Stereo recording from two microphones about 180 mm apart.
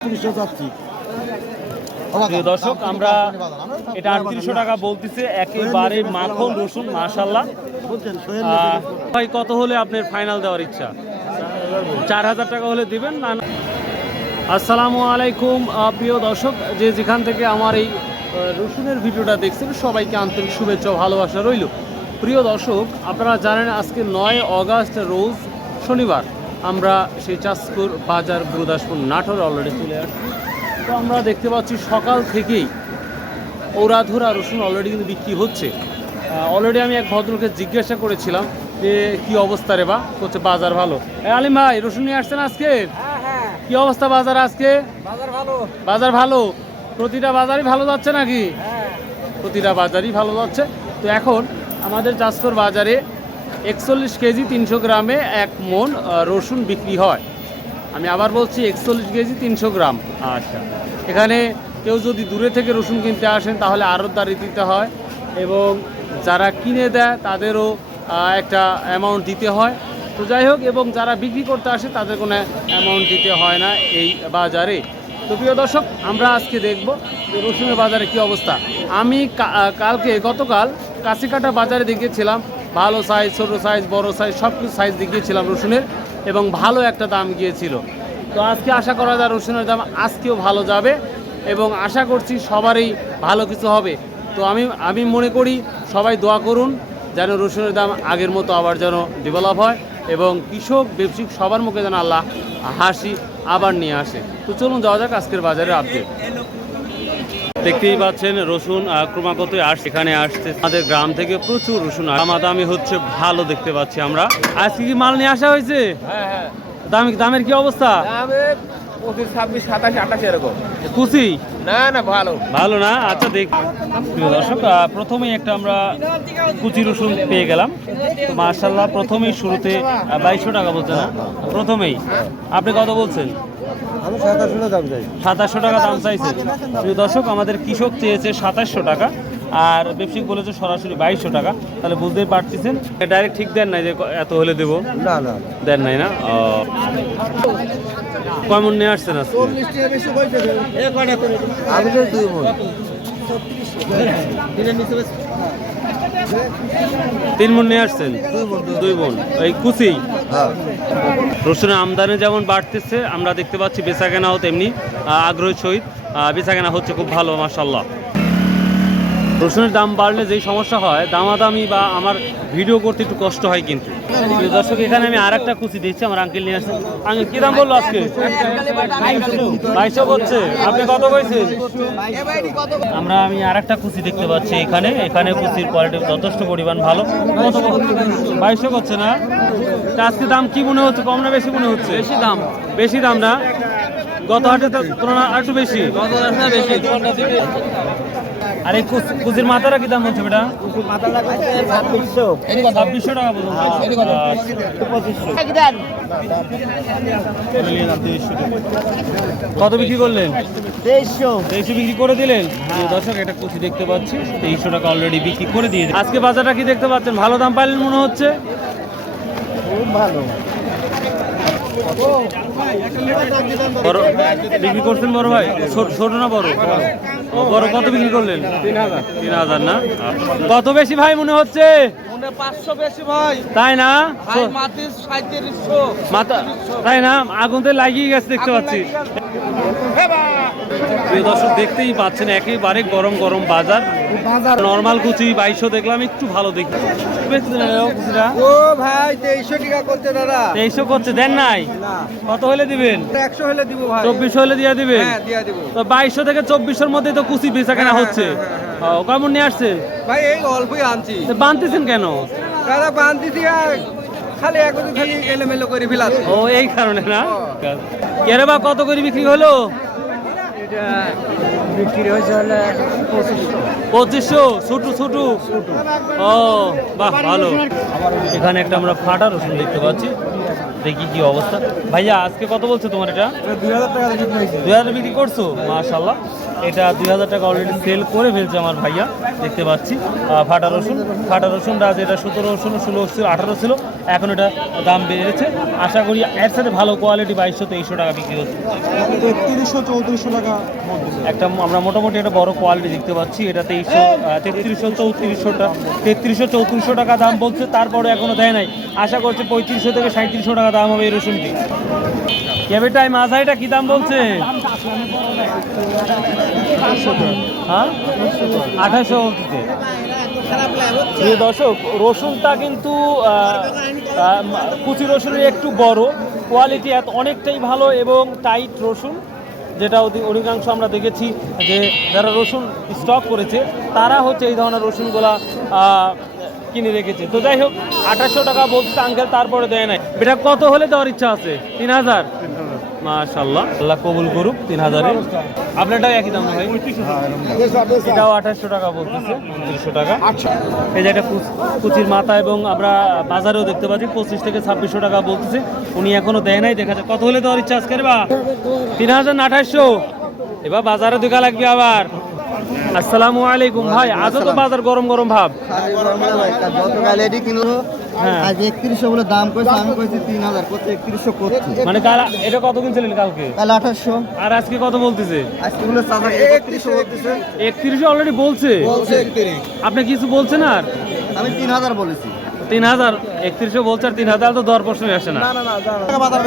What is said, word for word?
দর্শক আমরা এটা আটত্রিশশো টাকা বলতেছে, একেবারে মাখন রসুন মাশাআল্লাহ। ভাই কত হলে আপনার ফাইনাল দেওয়ার ইচ্ছা? চার হাজার টাকা হলে দিবেন না? আসসালামু আলাইকুম প্রিয় দর্শক, যে যেখান থেকে আমার এই রসুনের ভিডিওটা দেখছেন সবাইকে আন্তরিক শুভেচ্ছা ও ভালোবাসা রইল। প্রিয় দর্শক, আপনারা জানেন আজকে নয় অগাস্ট রোজ শনিবার আমরা সেই চাঁদপুর বাজার গুরুদাসপুর নাটোরে অলরেডি চলে আসছি। তো আমরা দেখতে পাচ্ছি সকাল থেকেই ওরাধুরা রসুন অলরেডি কিন্তু বিক্রি হচ্ছে। অলরেডি আমি এক ভদ্রকে জিজ্ঞাসা করেছিলাম যে কী অবস্থা রে বা, হচ্ছে বাজার ভালো। আলিম ভাই রসুন নিয়ে আসছেন আজকে? কি অবস্থা বাজার আজকে? বাজার ভালো। বাজার ভালো, প্রতিটা বাজারই ভালো যাচ্ছে নাকি? প্রতিটা বাজারই ভালো যাচ্ছে। তো এখন আমাদের চাঁদপুর বাজারে একচল্লিশ কেজি তিনশো গ্রামে এক মন রসুন বিক্রি হয়। আমি আবার বলছি একচল্লিশ কেজি তিনশো গ্রাম। আচ্ছা, এখানে কেউ যদি দূরে থেকে রসুন কিনতে আসেন তাহলে আড়তদারি দিতে হয়, এবং যারা কিনে দেয় তাদেরও একটা অ্যামাউন্ট দিতে হয়। তো যাই হোক, এবং যারা বিক্রি করতে আসে তাদের কোনো অ্যামাউন্ট দিতে হয় না এই বাজারে। তো প্রিয় দর্শক, আমরা আজকে দেখব যে রসুনের বাজারে কী অবস্থা। আমি কালকে গতকাল কাছিকাটা বাজারে দেখিয়েছিলাম ভালো সাইজ, ছোটো সাইজ, বড় সাইজ সব কিছু সাইজ দেখিয়েছিলাম রসুনের, এবং ভালো একটা দাম গিয়েছিল। তো আজকে আশা করা যায় রসুনের দাম আজকেও ভালো যাবে, এবং আশা করছি সবারই ভালো কিছু হবে। তো আমি আমি মনে করি সবাই দোয়া করুন যেন রসুনের দাম আগের মতো আবার যেন ডেভেলপ হয়, এবং কৃষক ব্যবসায়িক সবার মুখে যেন আল্লাহ হাসি আবার নিয়ে আসে। তো চলুন যাওয়া যাক আজকের বাজারের আপডেট। দেখতেই পাচ্ছেন রসুন ক্রমাগত আসছে, এখানে আসছে আমাদের গ্রাম থেকে প্রচুর রসুন, দামাদামি হচ্ছে ভালো দেখতে পাচ্ছি আমরা। আজকে কি মাল নিয়ে আসা হয়েছে? দাম দামের কি অবস্থা? পঁচিশ, ছাব্বিশ, সাতাশ, আঠাশ এরকম। খুশি না? না ভালো। ভালো না? আচ্ছা দেখ দর্শক, প্রথমেই একটা আমরা কুচি রসুন পেয়ে গেলাম। তো মাশাআল্লাহ, প্রথমেই শুরুতে বাইশশো টাকা বলছে না? প্রথমেই আপনি কত বলছেন? সাতাশশো টাকা দাম চাইছে। প্রিয় দর্শক, আমাদের কৃষক চেয়েছে সাতাশশো টাকা আর ব্যবসায়িক বলেছে সরাসরি বাইশশো টাকা। তাহলে বুঝতেই পারতেছেন ডাইরেক্ট ঠিক দেন নাই যে এত হলে দেবো? না না দেন নাই না। কেমন নিয়ে আসছেন আজকে? তিন মন নিয়ে আসছেন? দুই মন এই কুচি। রসুনের আমদানি যেমন বাড়তেছে আমরা দেখতে পাচ্ছি, বেচা কেনাও তেমনি আগ্রহের সহিত বেচা কেনা হচ্ছে, খুব ভালো মাশাআল্লাহ। রসুনের দাম বাড়লে যেই সমস্যা হয়, দামাদামি বা আমার ভিডিও করতে একটু কষ্ট হয়। কিন্তু দর্শক, এখানে আমি আর একটা কুচি দিচ্ছি, আমার আঙ্কেল নিয়ে আসছেন। আঙ্কেল কি দাম বললো আজকে? বাইশশো করছে। আপনি কত কইছেন? আমরা আমি আর একটা কুচি দেখতে পাচ্ছি এখানে, এখানে কুচির কোয়ালিটি যথেষ্ট পরিমাণ ভালো। কত বাইশশো করছে না? আজকে দাম কি মনে হচ্ছে, কম না বেশি মনে হচ্ছে? বেশি দাম। বেশি দাম না? গত হাটে তুলনা আর একটু বেশি। বেশি। আর এই কুচির মাথাটা কি দাম হচ্ছে বেটা? ছাব্বিশশো ছাব্বিশশো টাকা বলুন। কত বিক্রি করলেন? তেইশশো তেইশশো বিক্রি করে দিলেন। দর্শক একটা কুচি দেখতে পাচ্ছি তেইশশো টাকা অলরেডি বিক্রি করে দিয়ে। আজকে বাজারটা কি দেখতে পাচ্ছেন? ভালো দাম পাইলেন মনে হচ্ছে। খুব ভালো বিক্রি করছেন বড় ভাই? ছোট না বড়? বড় কত বিক্রি করলেন? তিন হাজার তিন হাজার না? কত বেশি ভাই মনে হচ্ছে? পাঁচশো বেশি ভাই। তাই না? তাই না? আগুন তো লাগিয়ে গেছে দেখতে পাচ্ছি। দর্শক দেখতেই পাচ্ছেন একেবারে গরম গরম বাজার। নরমাল কুচি বাইশশো দেখলাম, একটু ভালো দেখি। ও ভাই তেইশশো টাকা করছে দাদা। তেইশশো করছে, দেন নাই? কত হলে দিবেন? একশো হলে দিব ভাই। চব্বিশশো হলে দিয়ে দিবেন? তো বাইশশো থেকে চব্বিশশোর মধ্যে তো কুচি বেচা কেনা হচ্ছে। কেমন নিয়ে আসছে ভাই? এই অল্পই আনছি। বানতেছেন কেন দাদা? বানতেছি খালি এখন খালি এলোমেলো করে ফেলাচ্ছি। ও এই কারণে না? কেরে বা কত করে বিক্রি হলো? এটা বিক্রি হয়েছে হলে পঁচিশশো। পঁচিশশো ছোটু ছোটু? ও বাহ ভালো। এখানে একটা আমরা ফাটা রসুন দেখতে পাচ্ছি, দেখি কি অবস্থা। ভাইয়া আজকে কত বলছো তোমার? এটা দুই হাজার টাকা দুই হাজার বিক্রি করছো? মাশাআল্লাহ, এটা দুই হাজার টাকা অলরেডি সেল করে ফেলছে আমার ভাইয়া, দেখতে পাচ্ছি। ফাটা রসুন, ফাটা রসুনটা যেটা সতেরো ষোলো ষোলো ছিল আঠারো ছিল, এখন এটা দাম বেড়েছে। আশা করি এর সাথে ভালো কোয়ালিটি বাইশশো তেইশশো টাকা বিক্রি হচ্ছে। তেত্রিশশো চৌত্রিশশো টাকা একটা আমরা মোটামুটি একটা বড় কোয়ালিটি দেখতে পাচ্ছি। এটা তেইশশো তেত্রিশশো চৌত্রিশশো টাকা তেত্রিশশো চৌত্রিশশো টাকা দাম বলছে, তারপরে এখনো দেয় নাই। আশা করছি পঁয়ত্রিশশো থেকে সাঁত্রিশশো টাকা দাম হবে এই রসুনটি। কেবেটাই মাঝাইটা কি দাম বলছে? হ্যাঁ আঠাশশো। দর্শক রসুনটা কিন্তু কুচি রসুনের একটু বড়, কোয়ালিটি এত অনেকটাই ভালো এবং টাইট রসুন, যেটা অধিকাংশ আমরা দেখেছি যে যারা রসুন স্টক করেছে তারা হচ্ছে এই ধরনের রসুনগুলা কিনে রেখেছে। তো যাই হোক আঠাশশো টাকা বলছে আঙ্কেল, তারপরে দেয় নাই। এটা কত হলে দেওয়ার ইচ্ছা আছে? তিন হাজার। মাশাআল্লাহ, আল্লাহ কবুল করুক। তিন হাজারে আপনারটাও একই দাম ভাই? এটাও আঠাশশো টাকা বলতেছে, উনত্রিশশো টাকা। এই যে একটা কুচির মাথা এবং আমরা বাজারেও দেখতে পাচ্ছি পঁচিশ থেকে ছাব্বিশশো টাকা বলতেছে। উনি এখনো দেয় নাই, দেখা যায় কত হলে দেওয়ার ইচ্ছা আজকে? বা তিন হাজার না আঠাশশো? এবার বাজারে দেখা লাগবে আবার। আসসালামু আলাইকুম ভাই, আজও তো বাজার গরম গরম ভাব। মানে এটা কত কিনছিলেন কালকে? আঠাশশো। আর আজকে কত বলতেছে? একত্রিশশো অলরেডি বলছে। আপনি কিছু বলছেন? আর আমি তিন হাজার বলেছি। তিন হাজার একত্রিশশো বলছে আর তিন হাজার তো দর প্রশ্নই আসে না।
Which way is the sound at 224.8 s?
5° right (ahead or behind).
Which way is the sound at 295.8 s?
5° right (ahead or behind).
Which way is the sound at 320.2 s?
65° right (ahead or behind).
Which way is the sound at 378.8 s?
30° left (ahead or behind).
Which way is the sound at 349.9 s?
5° right (ahead or behind).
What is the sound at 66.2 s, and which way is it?
A man's voice, centre (ahead or behind).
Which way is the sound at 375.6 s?
10° left (ahead or behind).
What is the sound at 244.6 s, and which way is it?
A man's voice, 5° right (ahead or behind).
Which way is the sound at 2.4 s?
5° right (ahead or behind).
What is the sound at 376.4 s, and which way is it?
Speech, 70° left (ahead or behind).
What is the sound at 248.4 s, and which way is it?
Speech, 15° left (ahead or behind).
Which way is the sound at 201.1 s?
20° left (ahead or behind).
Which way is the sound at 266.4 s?
10° right (ahead or behind).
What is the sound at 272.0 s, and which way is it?
A man's voice, centre (ahead or behind).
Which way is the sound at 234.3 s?
5° left (ahead or behind).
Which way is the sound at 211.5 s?
5° right (ahead or behind).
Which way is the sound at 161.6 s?
5° right (ahead or behind).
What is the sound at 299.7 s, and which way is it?
Speech, 25° right (ahead or behind).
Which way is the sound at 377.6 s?
5° right (ahead or behind).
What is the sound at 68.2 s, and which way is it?
Speech, centre (ahead or behind).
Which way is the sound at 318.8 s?
10° right (ahead or behind).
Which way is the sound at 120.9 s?
5° right (ahead or behind).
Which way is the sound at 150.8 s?
55° right (ahead or behind).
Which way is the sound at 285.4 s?
10° right (ahead or behind).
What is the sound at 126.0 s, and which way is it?
Speech, 50° right (ahead or behind).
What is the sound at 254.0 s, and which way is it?
A man's voice, 10° right (ahead or behind).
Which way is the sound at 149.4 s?
35° right (ahead or behind).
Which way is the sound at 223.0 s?
45° right (ahead or behind).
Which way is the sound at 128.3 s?
Centre (ahead or behind).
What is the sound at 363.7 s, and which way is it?
Speech, 10° right (ahead or behind).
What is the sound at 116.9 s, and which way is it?
Speech, 5° right (ahead or behind).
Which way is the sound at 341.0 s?
5° right (ahead or behind).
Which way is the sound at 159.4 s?
Centre (ahead or behind).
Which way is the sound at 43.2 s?
15° right (ahead or behind).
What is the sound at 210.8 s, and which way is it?
Speech, 5° left (ahead or behind).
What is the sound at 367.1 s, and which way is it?
Speech, 5° left (ahead or behind).